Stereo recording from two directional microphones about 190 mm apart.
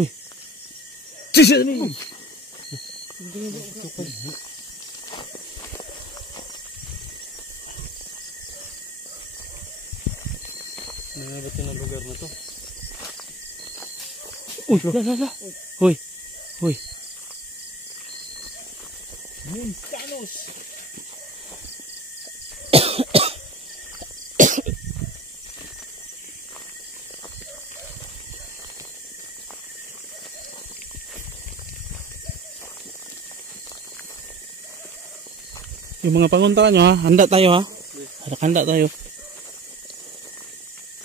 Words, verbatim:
Di sini. Nangabatin ang lugar na to. Uy, la la la. Hoy. Hoy. Montanos. Yung mga pangunta nyo ha, handa tayo ha. Handa tayo.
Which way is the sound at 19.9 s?
50° left (ahead or behind).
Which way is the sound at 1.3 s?
60° left (ahead or behind).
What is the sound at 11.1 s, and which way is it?
Speech, 50° left (ahead or behind).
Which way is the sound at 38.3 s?
40° right (ahead or behind).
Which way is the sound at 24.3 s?
40° right (ahead or behind).